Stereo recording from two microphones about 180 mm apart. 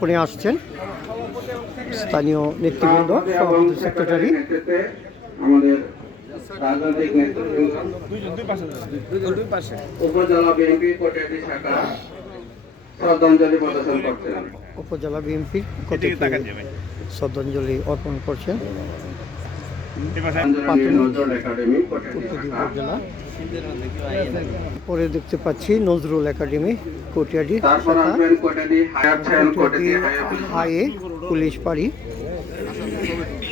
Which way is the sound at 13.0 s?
60° left (ahead or behind).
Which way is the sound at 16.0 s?
55° right (ahead or behind).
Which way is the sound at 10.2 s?
60° left (ahead or behind).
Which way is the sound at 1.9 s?
5° right (ahead or behind).